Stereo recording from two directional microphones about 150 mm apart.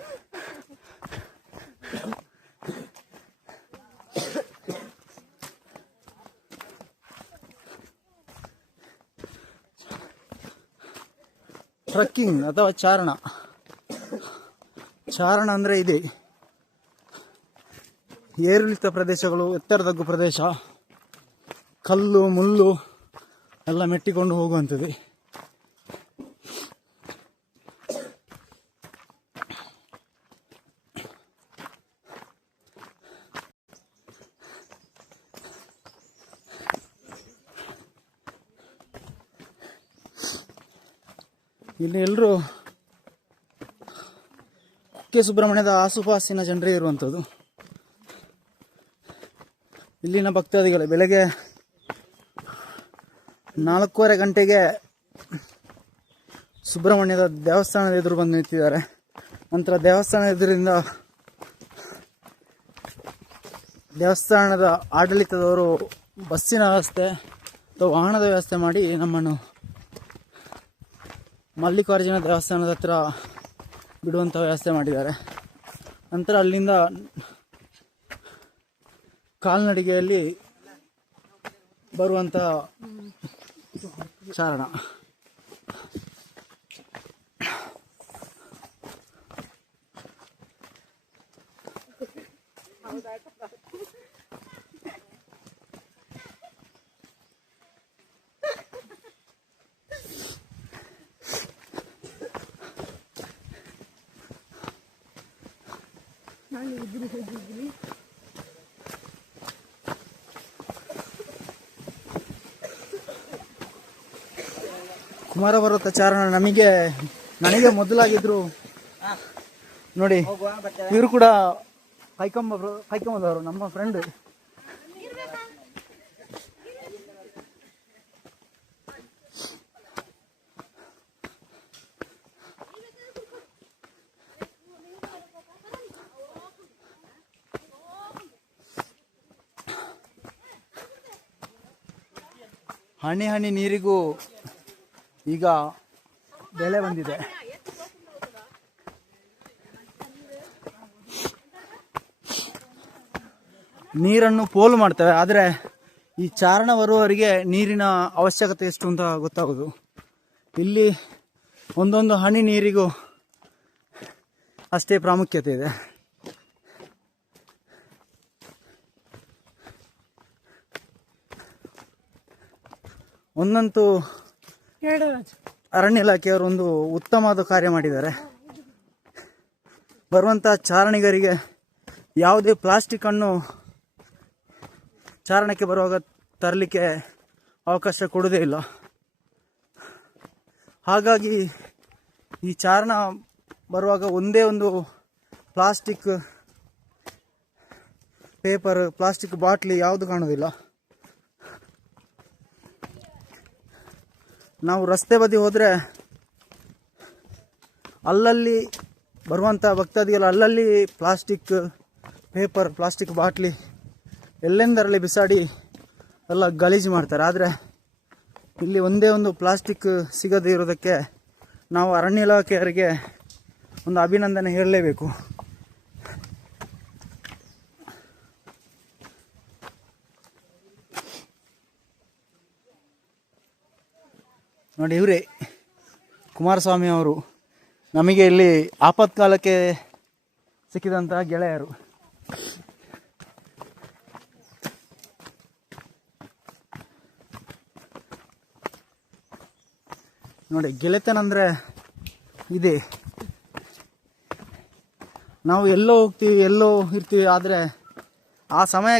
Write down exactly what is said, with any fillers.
Trekking ಅಥವಾ ಚಾರಣ. ಚಾರಣ ಅಂದರೆ ಇದೆ ಏರಿಳಿತ ಪ್ರದೇಶಗಳು, ಎತ್ತರದಗ್ಗು ಪ್ರದೇಶ, ಕಲ್ಲು ಮುಳ್ಳು ಎಲ್ಲ ಮೆಟ್ಟಿಕೊಂಡು ಹೋಗುವಂಥದ್ದು. ಇಲ್ಲಿ ಎಲ್ಲರೂ ಕುಕ್ಕೆ ಸುಬ್ರಹ್ಮಣ್ಯದ ಆಸುಪಾಸಿನ ಜನರೇ ಇರುವಂಥದ್ದು. ಇಲ್ಲಿನ ಭಕ್ತಾದಿಗಳು ಬೆಳಗ್ಗೆ ನಾಲ್ಕೂವರೆ ಗಂಟೆಗೆ ಸುಬ್ರಹ್ಮಣ್ಯದ ದೇವಸ್ಥಾನದ ಎದುರು ಬಂದು ನಿಂತಿದ್ದಾರೆ. ನಂತರ ದೇವಸ್ಥಾನದ ಎದುರಿಂದ ದೇವಸ್ಥಾನದ ಆಡಳಿತದವರು ಬಸ್ಸಿನ ವ್ಯವಸ್ಥೆ ಅಥವಾ ವಾಹನದ ವ್ಯವಸ್ಥೆ ಮಾಡಿ ನಮ್ಮನ್ನು ಮಲ್ಲಿಕಾರ್ಜುನ ದೇವಸ್ಥಾನದ ಹತ್ರ ಬಿಡುವಂಥ ವ್ಯವಸ್ಥೆ ಮಾಡಿದ್ದಾರೆ. ನಂತರ ಅಲ್ಲಿಂದ ಕಾಲ್ನಡಿಗೆಯಲ್ಲಿ ಬರುವಂಥ ಚಾರಣ. ಕುಮಾರ ಪರ್ವತ ಚಾರಣ ನಮಗೆ ನನಗೆ ಮೊದಲಾಗಿದ್ರು ನೋಡಿ. ಇವರು ಕೂಡ ಕೈಕಂಬ ಕೈಕಂಬದವರು, ನಮ್ಮ ಫ್ರೆಂಡ್. ಹನಿ ಹನಿ ನೀರಿಗೂ ಈಗ ಬೆಲೆ ಬಂದಿದೆ. ನೀರನ್ನು ಪೋಲು ಮಾಡ್ತೇವೆ, ಆದರೆ ಈ ಚಾರಣ ಬರುವವರಿಗೆ ನೀರಿನ ಅವಶ್ಯಕತೆ ಎಷ್ಟು ಅಂತ ಗೊತ್ತಾಗೋದು. ಇಲ್ಲಿ ಒಂದೊಂದು ಹನಿ ನೀರಿಗೂ ಅಷ್ಟೇ ಪ್ರಾಮುಖ್ಯತೆ ಇದೆ. ಒಂದಂತೂ ಅರಣ್ಯ ಇಲಾಖೆಯವರು ಒಂದು ಉತ್ತಮವಾದ ಕಾರ್ಯ ಮಾಡಿದ್ದಾರೆ. ಬರುವಂಥ ಚಾರಣಿಗರಿಗೆ ಯಾವುದೇ ಪ್ಲಾಸ್ಟಿಕ್ ಅನ್ನು ಚಾರಣಕ್ಕೆ ಬರುವಾಗ ತರಲಿಕ್ಕೆ ಅವಕಾಶ ಕೊಡುವುದೇ ಇಲ್ಲ. ಹಾಗಾಗಿ ಈ ಚಾರಣ ಬರುವಾಗ ಒಂದೇ ಒಂದು ಪ್ಲಾಸ್ಟಿಕ್, ಪೇಪರ್, ಪ್ಲಾಸ್ಟಿಕ್ ಬಾಟ್ಲಿ ಯಾವುದು ಕಾಣೋದಿಲ್ಲ. ನಾವು ರಸ್ತೆ ಬದಿ ಹೋದರೆ ಅಲ್ಲಲ್ಲಿ ಬರುವಂಥ ಭಕ್ತಾದಿಗಳು ಅಲ್ಲಲ್ಲಿ ಪ್ಲಾಸ್ಟಿಕ್, ಪೇಪರ್, ಪ್ಲಾಸ್ಟಿಕ್ ಬಾಟ್ಲಿ ಎಲ್ಲೆಂದರಲ್ಲಿ ಬಿಸಾಡಿ ಎಲ್ಲ ಗಲೀಜು ಮಾಡ್ತಾರೆ. ಆದರೆ ಇಲ್ಲಿ ಒಂದೇ ಒಂದು ಪ್ಲಾಸ್ಟಿಕ್ ಸಿಗದೇ ಇರೋದಕ್ಕೆ ನಾವು ಅರಣ್ಯ ಇಲಾಖೆಯವರಿಗೆ ಒಂದು ಅಭಿನಂದನೆ ಹೇಳಲೇಬೇಕು. ನೋಡಿ, ಇವರೇ ಕುಮಾರಸ್ವಾಮಿ ಅವರು, ನಮಗೆ ಇಲ್ಲಿ ಆಪತ್ಕಾಲಕ್ಕೆ ಸಿಕ್ಕಿದಂತಹ ಗೆಳೆಯರು. ನೋಡಿ, ಗೆಳೆತನ ಅಂದರೆ ಇದೆ. ನಾವು ಎಲ್ಲೋ ಹೋಗ್ತೀವಿ, ಎಲ್ಲೋ ಇರ್ತೀವಿ, ಆದರೆ ಆ ಸಮಯ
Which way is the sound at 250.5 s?
25° left (ahead or behind).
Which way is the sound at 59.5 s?
30° left (ahead or behind).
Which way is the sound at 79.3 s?
35° left (ahead or behind).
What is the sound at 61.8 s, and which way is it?
Dog, 20° left (ahead or behind).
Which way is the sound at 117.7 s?
30° left (ahead or behind).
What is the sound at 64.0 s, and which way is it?
Speech, 25° left (ahead or behind).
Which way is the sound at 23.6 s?
35° left (ahead or behind).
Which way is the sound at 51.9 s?
Centre (ahead or behind).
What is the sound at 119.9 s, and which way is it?
A man's voice, centre (ahead or behind).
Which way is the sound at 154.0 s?
10° left (ahead or behind).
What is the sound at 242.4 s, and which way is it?
Dog, 30° left (ahead or behind).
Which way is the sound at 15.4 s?
15° left (ahead or behind).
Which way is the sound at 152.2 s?
35° left (ahead or behind).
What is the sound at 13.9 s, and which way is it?
Cough, 20° left (ahead or behind).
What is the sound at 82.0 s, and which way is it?
Speech, 35° left (ahead or behind).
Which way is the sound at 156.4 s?
25° right (ahead or behind).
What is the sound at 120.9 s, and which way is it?
Speech, 10° right (ahead or behind).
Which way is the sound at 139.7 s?
35° left (ahead or behind).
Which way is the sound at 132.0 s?
5° left (ahead or behind).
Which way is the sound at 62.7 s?
10° right (ahead or behind).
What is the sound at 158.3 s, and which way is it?
Speech, 20° left (ahead or behind).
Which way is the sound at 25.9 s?
40° left (ahead or behind).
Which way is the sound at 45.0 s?
30° left (ahead or behind).